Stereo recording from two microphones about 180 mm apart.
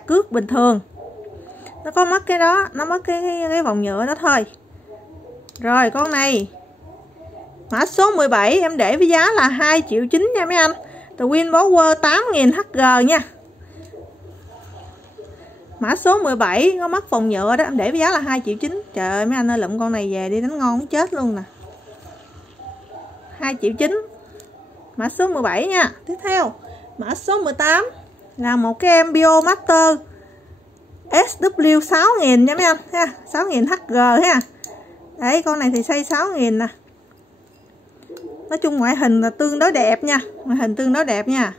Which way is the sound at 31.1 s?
15° left (ahead or behind).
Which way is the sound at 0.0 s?
10° left (ahead or behind).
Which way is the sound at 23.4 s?
5° left (ahead or behind).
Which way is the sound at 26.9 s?
40° right (ahead or behind).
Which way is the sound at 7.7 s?
5° left (ahead or behind).